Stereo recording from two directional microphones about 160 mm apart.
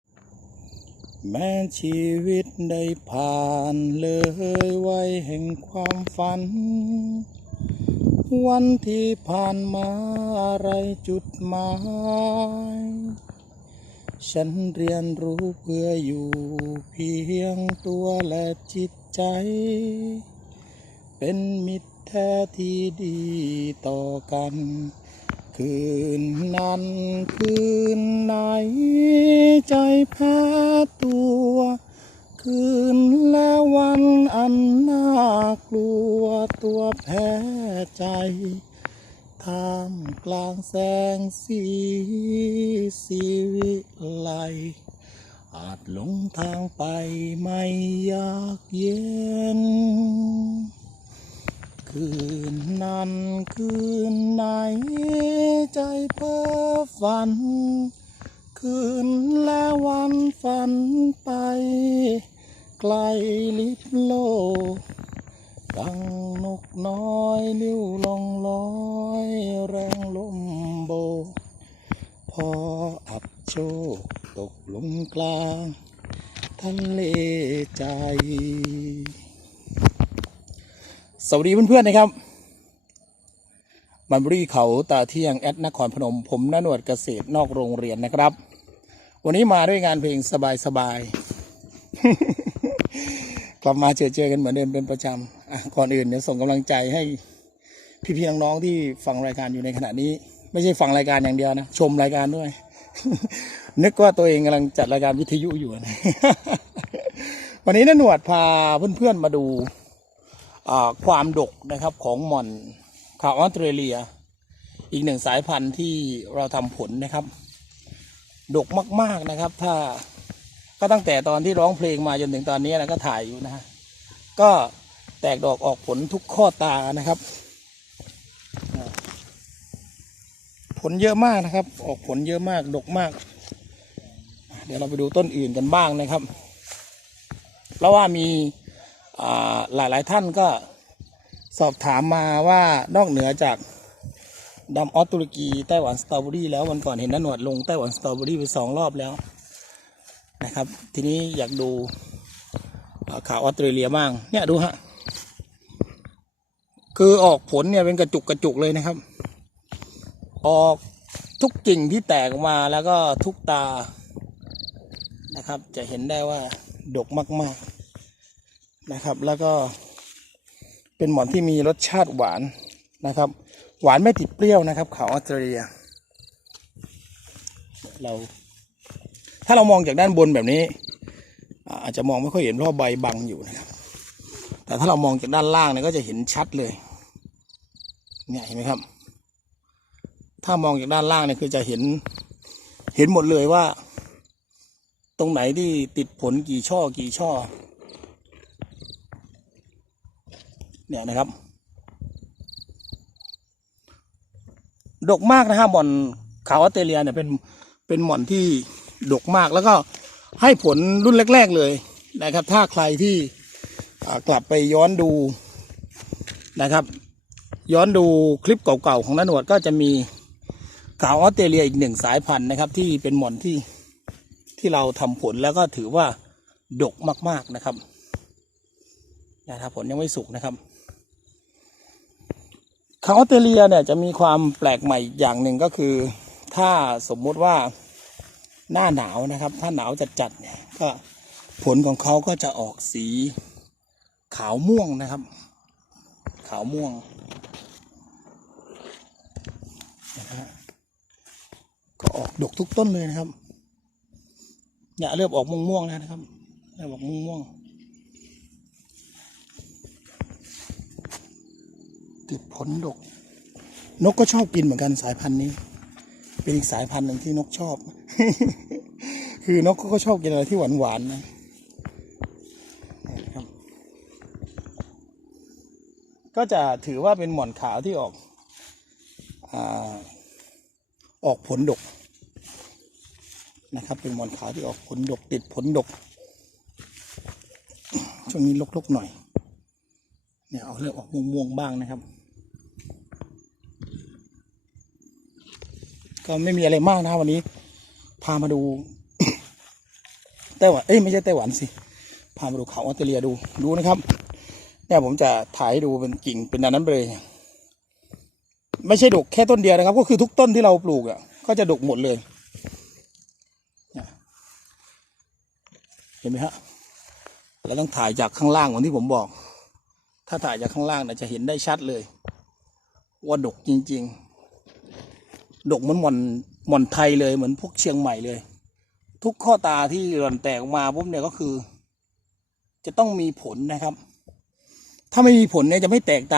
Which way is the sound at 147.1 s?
40° right (ahead or behind).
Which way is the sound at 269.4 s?
40° right (ahead or behind).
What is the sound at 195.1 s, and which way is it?
Speech, 50° right (ahead or behind).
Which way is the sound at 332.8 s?
40° right (ahead or behind).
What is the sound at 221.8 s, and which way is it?
Speech, 25° right (ahead or behind).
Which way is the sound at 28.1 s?
40° right (ahead or behind).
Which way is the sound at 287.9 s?
55° right (ahead or behind).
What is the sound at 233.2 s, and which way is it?
Speech, 30° right (ahead or behind).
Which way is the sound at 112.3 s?
25° right (ahead or behind).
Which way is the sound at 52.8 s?
30° right (ahead or behind).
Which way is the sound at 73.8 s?
25° right (ahead or behind).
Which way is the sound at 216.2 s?
90° right.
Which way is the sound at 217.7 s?
30° right (ahead or behind).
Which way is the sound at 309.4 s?
45° right (ahead or behind).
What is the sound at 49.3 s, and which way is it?
Music, 15° right (ahead or behind).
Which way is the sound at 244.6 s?
20° right (ahead or behind).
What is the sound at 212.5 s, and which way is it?
Speech, 40° right (ahead or behind).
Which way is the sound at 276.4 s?
20° right (ahead or behind).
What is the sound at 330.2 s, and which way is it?
Speech, 30° right (ahead or behind).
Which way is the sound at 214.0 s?
50° right (ahead or behind).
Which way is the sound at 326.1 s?
20° right (ahead or behind).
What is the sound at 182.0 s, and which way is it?
Speech, 40° right (ahead or behind).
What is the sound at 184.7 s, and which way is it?
Speech, 45° right (ahead or behind).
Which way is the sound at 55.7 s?
Centre (ahead or behind).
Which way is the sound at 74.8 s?
40° right (ahead or behind).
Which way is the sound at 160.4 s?
45° right (ahead or behind).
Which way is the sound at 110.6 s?
35° right (ahead or behind).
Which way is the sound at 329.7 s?
45° right (ahead or behind).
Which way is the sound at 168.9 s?
65° right (ahead or behind).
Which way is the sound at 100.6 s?
55° right (ahead or behind).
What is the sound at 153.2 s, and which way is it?
A man's voice, 45° right (ahead or behind).